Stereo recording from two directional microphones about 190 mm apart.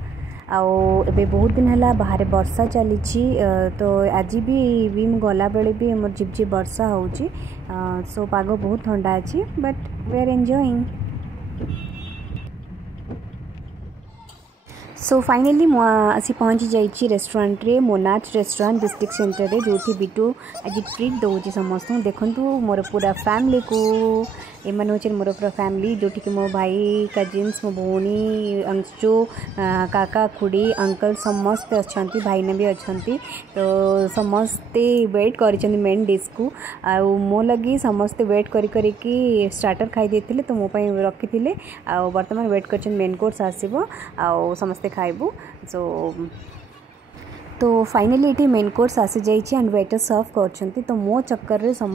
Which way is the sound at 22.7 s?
15° right (ahead or behind).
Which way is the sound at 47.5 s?
15° right (ahead or behind).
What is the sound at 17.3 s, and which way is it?
Speech, 10° right (ahead or behind).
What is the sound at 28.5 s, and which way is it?
Speech, 10° right (ahead or behind).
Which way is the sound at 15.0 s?
10° right (ahead or behind).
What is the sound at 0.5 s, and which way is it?
A woman's voice, 15° right (ahead or behind).